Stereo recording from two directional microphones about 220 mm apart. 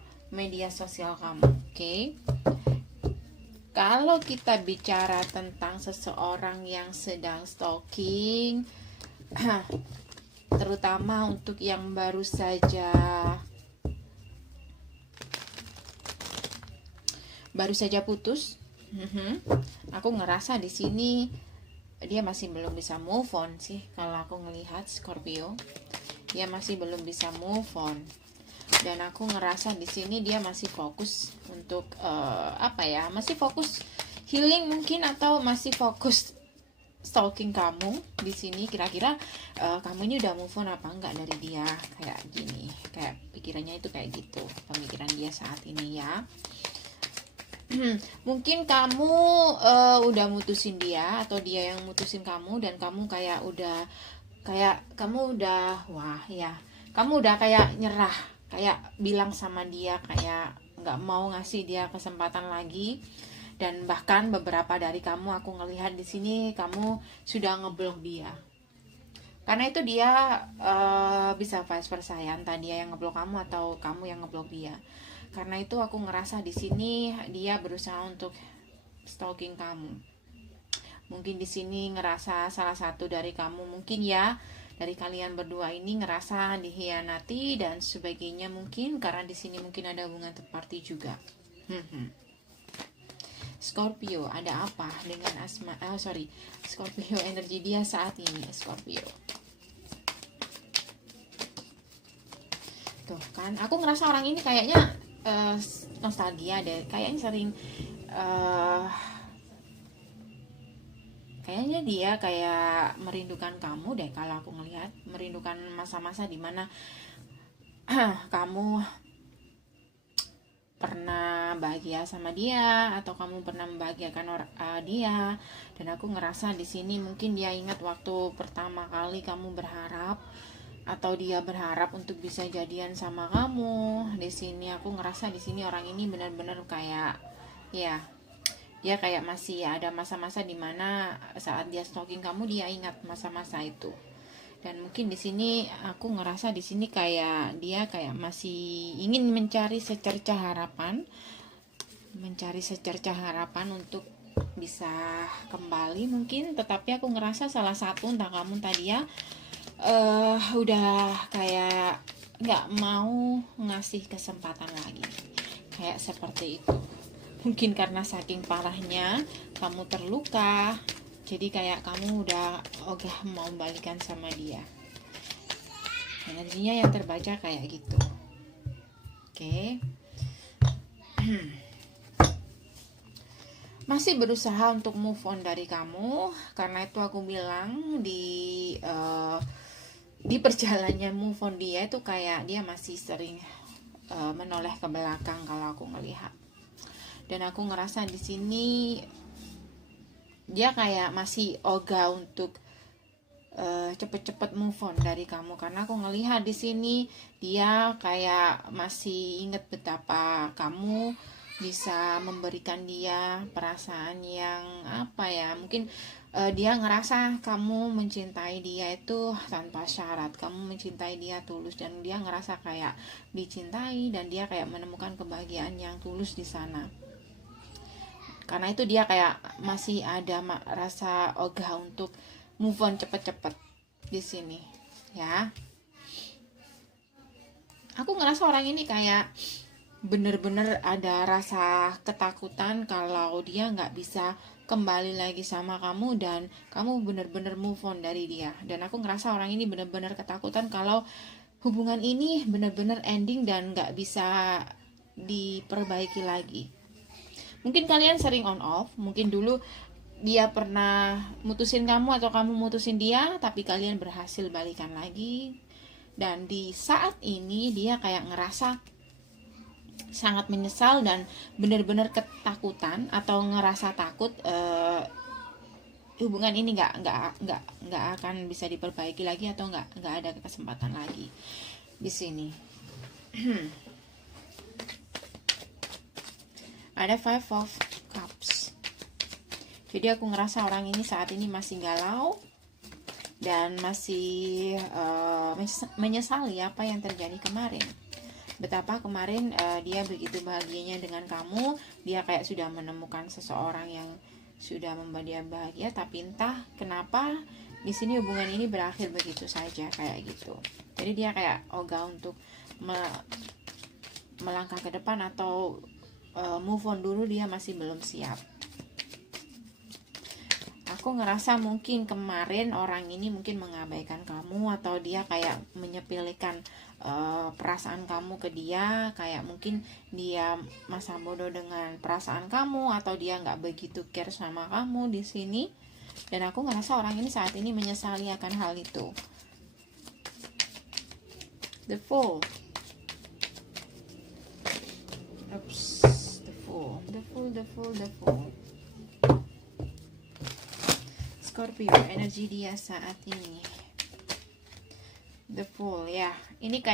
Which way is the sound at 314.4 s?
30° right (ahead or behind).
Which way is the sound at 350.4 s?
20° right (ahead or behind).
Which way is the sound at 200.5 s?
35° right (ahead or behind).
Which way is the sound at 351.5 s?
35° right (ahead or behind).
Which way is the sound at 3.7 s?
35° right (ahead or behind).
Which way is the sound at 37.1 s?
35° right (ahead or behind).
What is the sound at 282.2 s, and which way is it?
A woman's voice, 35° right (ahead or behind).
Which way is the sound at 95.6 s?
35° right (ahead or behind).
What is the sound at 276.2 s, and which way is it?
A woman's voice, 35° right (ahead or behind).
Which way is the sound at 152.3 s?
35° right (ahead or behind).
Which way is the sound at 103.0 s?
35° right (ahead or behind).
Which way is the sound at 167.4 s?
35° right (ahead or behind).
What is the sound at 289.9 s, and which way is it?
A woman's voice, 30° right (ahead or behind).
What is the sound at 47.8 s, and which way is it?
Speech, 35° right (ahead or behind).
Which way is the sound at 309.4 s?
30° right (ahead or behind).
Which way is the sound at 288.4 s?
25° right (ahead or behind).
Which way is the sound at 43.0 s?
35° right (ahead or behind).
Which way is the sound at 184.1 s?
35° right (ahead or behind).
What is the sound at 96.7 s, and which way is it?
A woman's voice, 35° right (ahead or behind).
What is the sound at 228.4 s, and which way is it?
A woman's voice, 35° right (ahead or behind).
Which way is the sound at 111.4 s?
30° right (ahead or behind).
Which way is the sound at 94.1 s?
35° right (ahead or behind).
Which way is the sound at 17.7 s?
35° right (ahead or behind).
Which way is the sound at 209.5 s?
35° right (ahead or behind).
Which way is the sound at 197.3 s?
35° right (ahead or behind).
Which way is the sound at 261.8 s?
35° right (ahead or behind).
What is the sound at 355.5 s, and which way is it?
Speech, 30° right (ahead or behind).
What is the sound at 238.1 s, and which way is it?
Speech, 35° right (ahead or behind).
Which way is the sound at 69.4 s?
30° right (ahead or behind).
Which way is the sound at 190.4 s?
35° right (ahead or behind).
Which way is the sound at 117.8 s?
30° right (ahead or behind).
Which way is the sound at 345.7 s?
35° right (ahead or behind).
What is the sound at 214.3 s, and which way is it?
A woman's voice, 30° right (ahead or behind).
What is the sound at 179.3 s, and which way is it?
Speech, 35° right (ahead or behind).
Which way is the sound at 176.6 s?
35° right (ahead or behind).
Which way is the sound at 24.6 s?
35° right (ahead or behind).